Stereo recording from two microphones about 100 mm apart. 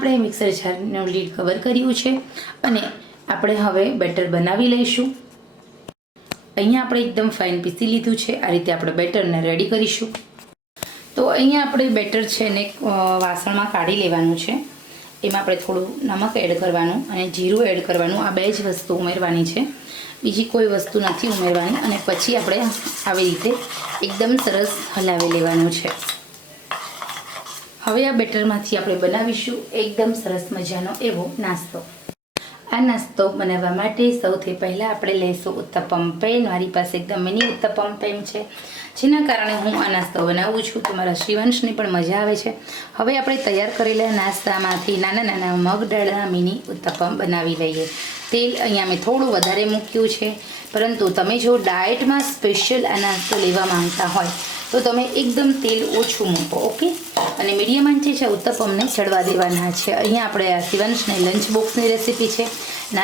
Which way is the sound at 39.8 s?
60° right (ahead or behind).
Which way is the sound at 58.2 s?
40° right (ahead or behind).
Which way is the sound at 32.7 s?
45° right (ahead or behind).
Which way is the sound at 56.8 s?
50° right (ahead or behind).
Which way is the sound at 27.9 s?
50° right (ahead or behind).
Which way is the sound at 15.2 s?
55° right (ahead or behind).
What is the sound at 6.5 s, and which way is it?
Speech, 55° right (ahead or behind).